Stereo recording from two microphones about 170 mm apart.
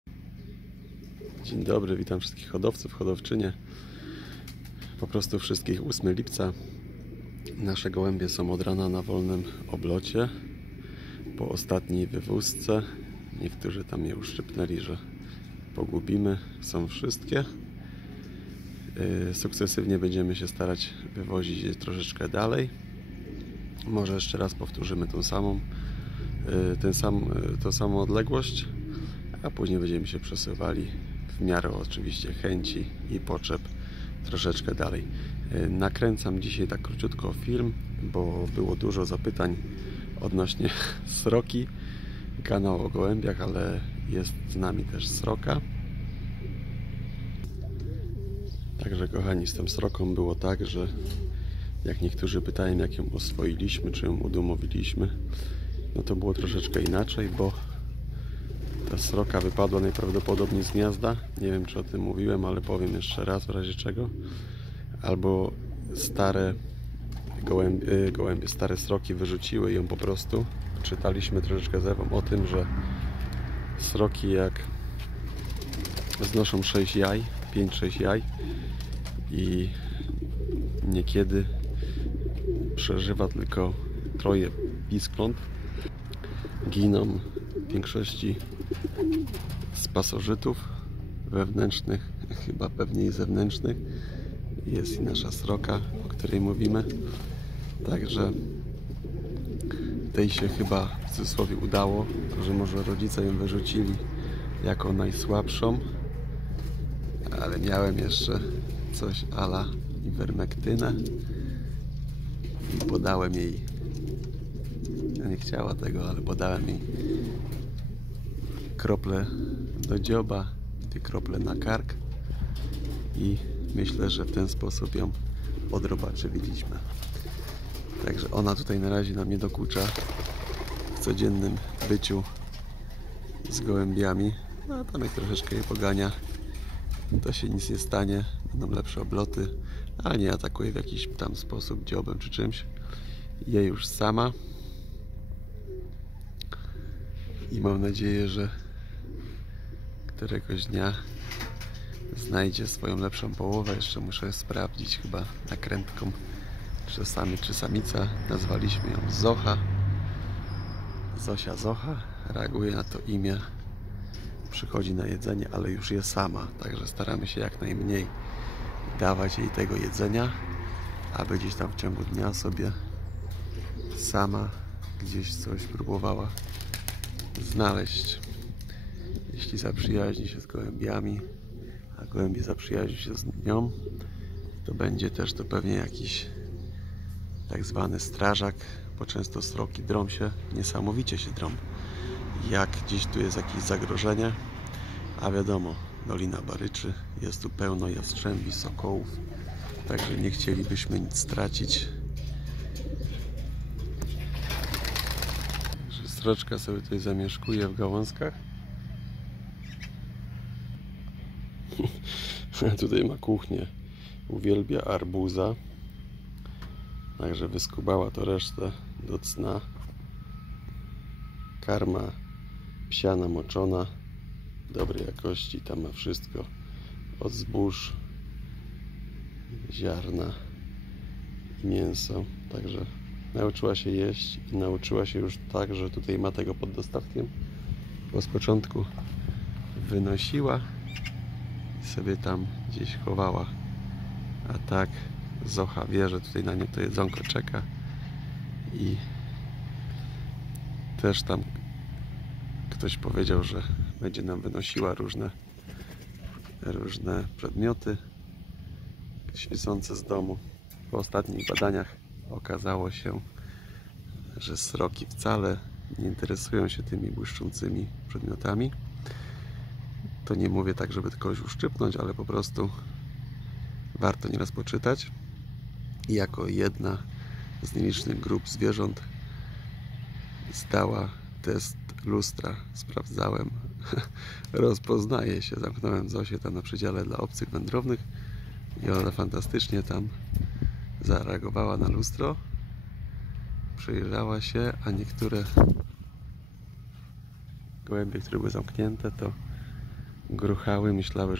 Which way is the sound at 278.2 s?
Centre (ahead or behind).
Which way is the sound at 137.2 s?
Centre (ahead or behind).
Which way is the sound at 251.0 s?
5° right (ahead or behind).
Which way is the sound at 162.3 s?
10° right (ahead or behind).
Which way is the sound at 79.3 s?
10° right (ahead or behind).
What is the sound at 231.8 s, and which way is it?
Speech, 5° left (ahead or behind).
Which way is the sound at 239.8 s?
Centre (ahead or behind).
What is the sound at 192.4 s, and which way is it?
A man's voice, 5° left (ahead or behind).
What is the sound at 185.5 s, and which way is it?
A man's voice, centre (ahead or behind).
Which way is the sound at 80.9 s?
5° right (ahead or behind).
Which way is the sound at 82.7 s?
5° right (ahead or behind).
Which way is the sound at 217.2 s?
5° right (ahead or behind).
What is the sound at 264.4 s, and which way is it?
Speech, centre (ahead or behind).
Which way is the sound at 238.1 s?
10° left (ahead or behind).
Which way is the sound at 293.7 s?
Centre (ahead or behind).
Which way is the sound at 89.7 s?
5° right (ahead or behind).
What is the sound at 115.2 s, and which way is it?
Speech, 10° right (ahead or behind).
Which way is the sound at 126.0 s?
20° right (ahead or behind).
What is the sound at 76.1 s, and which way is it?
Speech, 5° right (ahead or behind).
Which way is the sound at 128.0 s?
15° right (ahead or behind).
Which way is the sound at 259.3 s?
5° left (ahead or behind).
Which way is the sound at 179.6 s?
10° right (ahead or behind).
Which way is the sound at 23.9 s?
5° right (ahead or behind).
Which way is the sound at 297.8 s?
5° right (ahead or behind).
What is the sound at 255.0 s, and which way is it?
Speech, 5° right (ahead or behind).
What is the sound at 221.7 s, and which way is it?
Speech, 5° left (ahead or behind).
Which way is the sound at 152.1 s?
5° right (ahead or behind).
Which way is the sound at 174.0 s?
20° right (ahead or behind).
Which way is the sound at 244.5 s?
Centre (ahead or behind).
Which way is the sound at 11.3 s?
5° right (ahead or behind).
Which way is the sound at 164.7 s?
15° right (ahead or behind).